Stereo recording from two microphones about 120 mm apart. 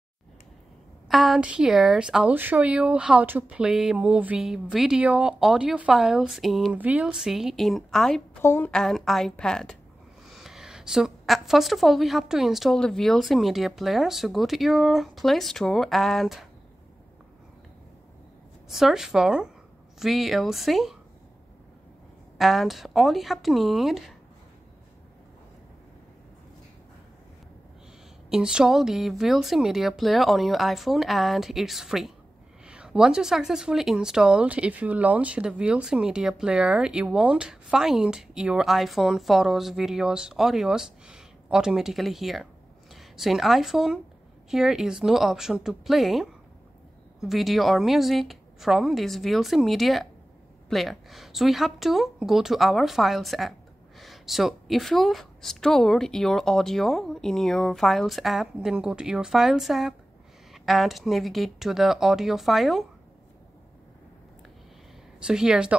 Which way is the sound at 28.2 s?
5° right (ahead or behind).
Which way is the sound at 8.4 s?
20° left (ahead or behind).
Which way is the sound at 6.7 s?
10° right (ahead or behind).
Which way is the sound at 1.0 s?
Centre (ahead or behind).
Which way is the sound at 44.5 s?
5° right (ahead or behind).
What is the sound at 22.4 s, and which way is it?
Speech, centre (ahead or behind).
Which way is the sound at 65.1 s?
5° right (ahead or behind).